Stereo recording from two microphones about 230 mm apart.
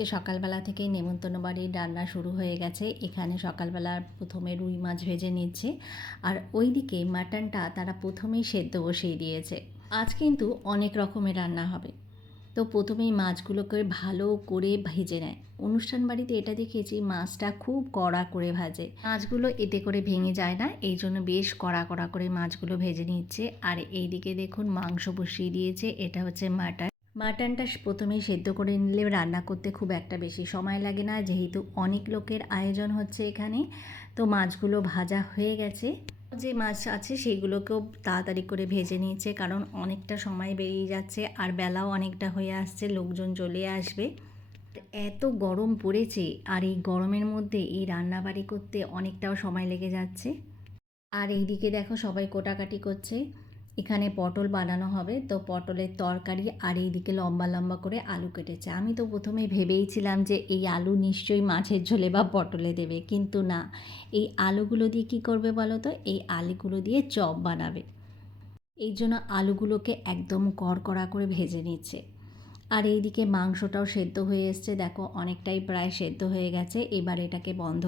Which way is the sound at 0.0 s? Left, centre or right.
Centre.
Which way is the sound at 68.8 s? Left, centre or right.
Left.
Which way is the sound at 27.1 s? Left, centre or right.
Left.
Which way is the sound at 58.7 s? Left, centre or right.
Centre.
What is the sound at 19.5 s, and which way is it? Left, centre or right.
A woman's voice, centre.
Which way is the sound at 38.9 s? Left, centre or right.
Centre.